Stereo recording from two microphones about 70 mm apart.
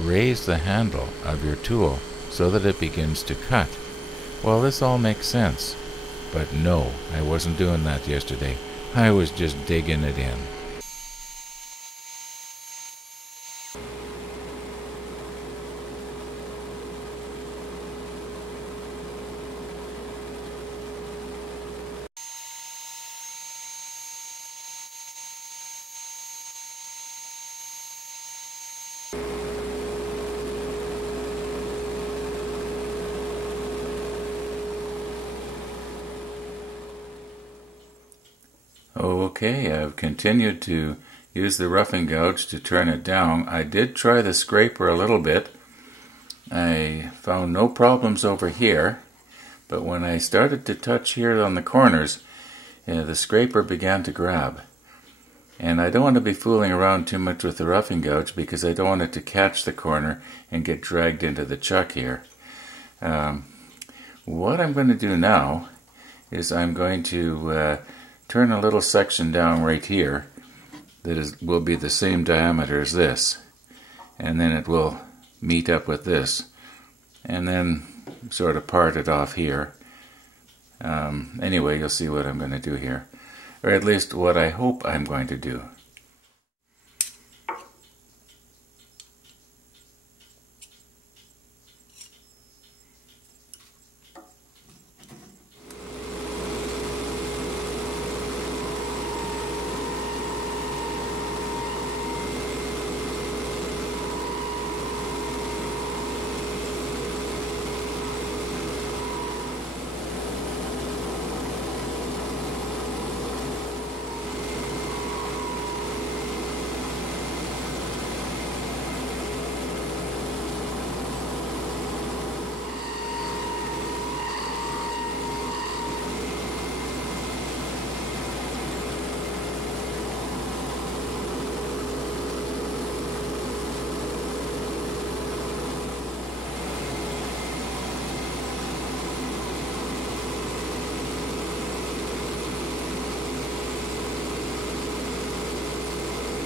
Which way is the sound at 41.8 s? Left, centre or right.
Right.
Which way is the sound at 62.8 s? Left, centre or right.
Right.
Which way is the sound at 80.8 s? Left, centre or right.
Right.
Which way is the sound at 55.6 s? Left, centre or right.
Right.